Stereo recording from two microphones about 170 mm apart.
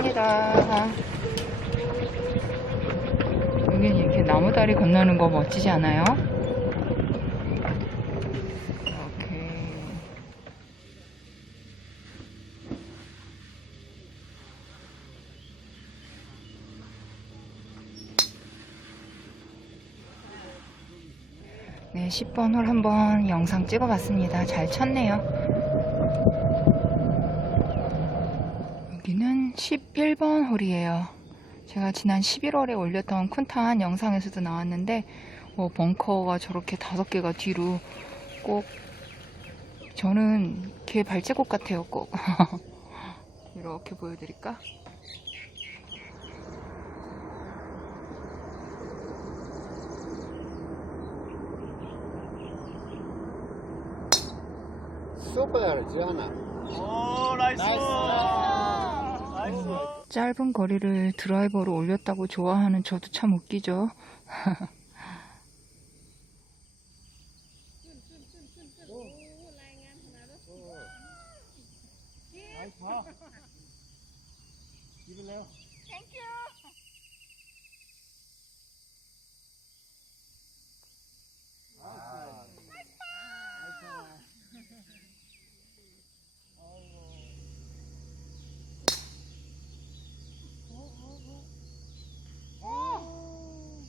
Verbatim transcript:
여기는 이렇게 나무다리 건너는 거 멋지지 않아요? 네, 십 번 홀 한번 영상 찍어봤습니다. 잘 쳤네요. 여기는 십일 번 홀이에요. 제가 지난 십일월에 올렸던 쿤탄 영상에서도 나왔는데 뭐 벙커가 저렇게 다섯 개가 뒤로 꼭 저는 개 발자국 같아요. 꼭 이렇게 보여드릴까? super, 지아나. 오, 나이스. 나이스. 짧은 거리를 드라이버로 올렸다고 좋아하는 저도 참 웃기죠.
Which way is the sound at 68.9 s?
Centre (ahead or behind).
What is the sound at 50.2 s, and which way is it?
Bird, 15° right (ahead or behind).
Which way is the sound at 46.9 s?
10° right (ahead or behind).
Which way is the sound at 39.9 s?
5° left (ahead or behind).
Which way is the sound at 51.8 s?
Centre (ahead or behind).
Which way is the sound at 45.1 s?
65° left (ahead or behind).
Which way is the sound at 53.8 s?
5° right (ahead or behind).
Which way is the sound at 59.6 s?
Centre (ahead or behind).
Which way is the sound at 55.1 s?
30° right (ahead or behind).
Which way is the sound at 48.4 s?
10° right (ahead or behind).